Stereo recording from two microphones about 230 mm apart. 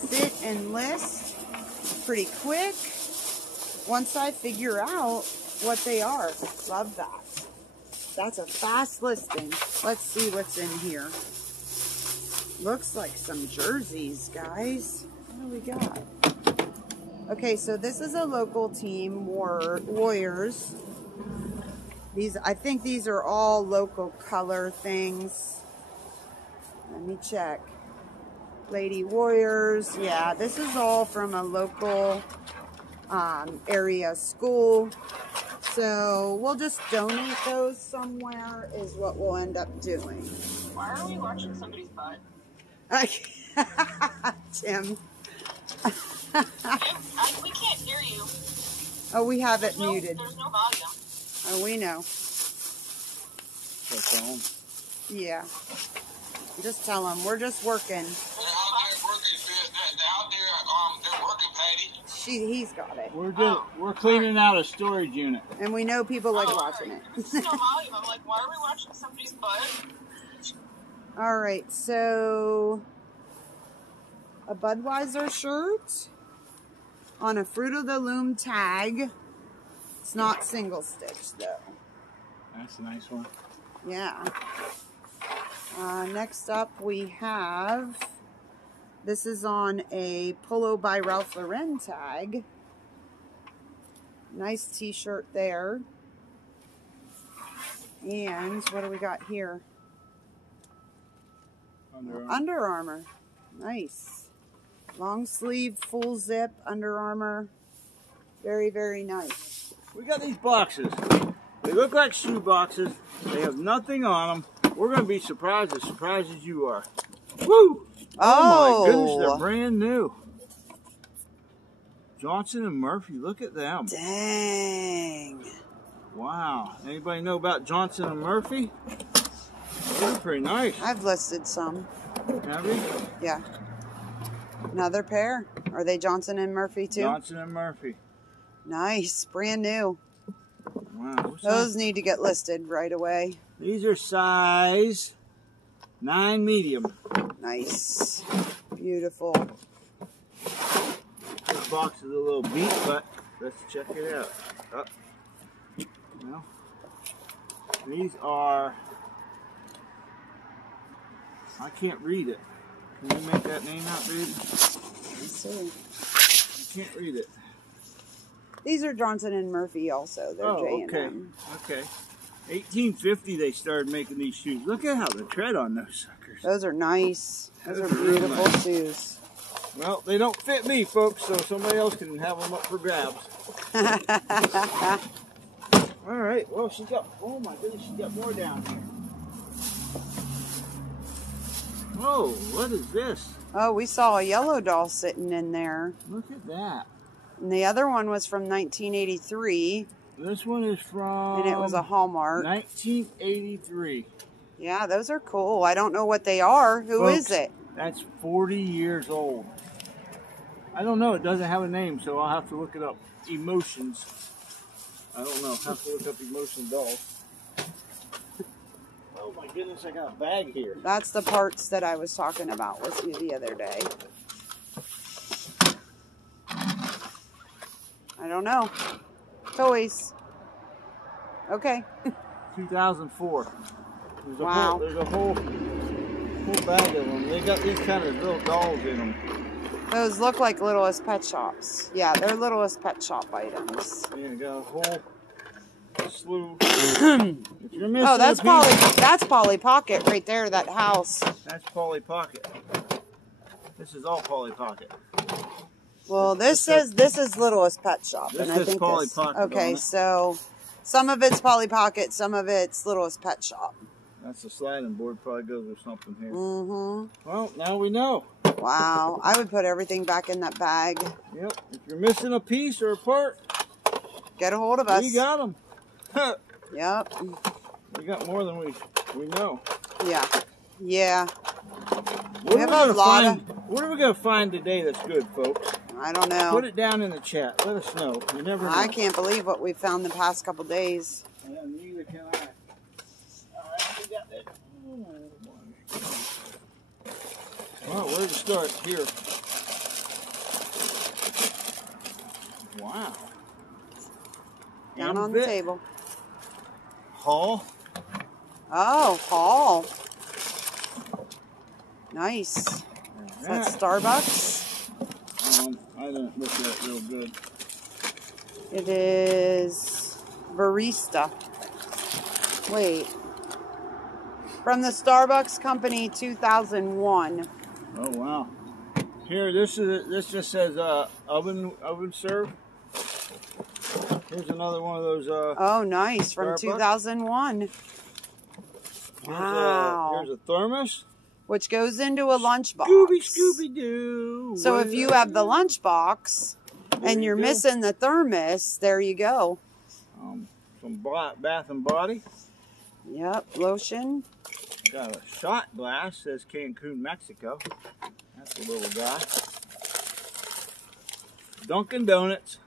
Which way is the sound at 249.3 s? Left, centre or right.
Centre.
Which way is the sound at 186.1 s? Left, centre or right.
Centre.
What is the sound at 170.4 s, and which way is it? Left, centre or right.
Speech, centre.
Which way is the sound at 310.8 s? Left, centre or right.
Centre.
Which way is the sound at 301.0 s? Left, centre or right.
Right.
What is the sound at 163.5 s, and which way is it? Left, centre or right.
Speech, centre.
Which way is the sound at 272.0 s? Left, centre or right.
Centre.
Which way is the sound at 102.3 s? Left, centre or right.
Centre.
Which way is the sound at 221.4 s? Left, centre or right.
Centre.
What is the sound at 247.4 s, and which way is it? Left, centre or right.
Speech, centre.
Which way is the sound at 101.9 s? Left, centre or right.
Centre.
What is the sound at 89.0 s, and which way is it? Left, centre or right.
Speech, centre.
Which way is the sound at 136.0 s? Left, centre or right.
Centre.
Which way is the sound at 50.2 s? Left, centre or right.
Right.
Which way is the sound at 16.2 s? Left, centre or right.
Right.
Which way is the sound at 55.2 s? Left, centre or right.
Centre.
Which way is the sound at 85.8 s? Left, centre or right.
Centre.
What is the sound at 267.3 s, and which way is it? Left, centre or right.
Speech, centre.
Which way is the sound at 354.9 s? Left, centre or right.
Right.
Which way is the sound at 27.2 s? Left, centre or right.
Centre.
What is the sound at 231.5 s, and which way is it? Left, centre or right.
Speech, centre.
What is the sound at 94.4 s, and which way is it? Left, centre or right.
Speech, centre.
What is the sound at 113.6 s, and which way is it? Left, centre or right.
Speech, centre.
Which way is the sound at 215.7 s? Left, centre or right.
Centre.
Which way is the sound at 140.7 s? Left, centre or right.
Centre.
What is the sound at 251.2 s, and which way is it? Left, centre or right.
Door, centre.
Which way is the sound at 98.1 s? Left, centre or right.
Centre.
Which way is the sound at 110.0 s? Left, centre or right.
Centre.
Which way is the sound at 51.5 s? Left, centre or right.
Centre.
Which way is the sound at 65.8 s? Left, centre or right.
Centre.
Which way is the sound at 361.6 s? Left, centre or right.
Centre.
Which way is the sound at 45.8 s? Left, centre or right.
Centre.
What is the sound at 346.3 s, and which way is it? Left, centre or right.
Computer keyboard, centre.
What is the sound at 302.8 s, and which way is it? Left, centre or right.
Speech, centre.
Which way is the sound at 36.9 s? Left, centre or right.
Centre.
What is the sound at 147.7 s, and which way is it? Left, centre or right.
Speech, centre.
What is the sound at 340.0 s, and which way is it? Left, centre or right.
Speech, centre.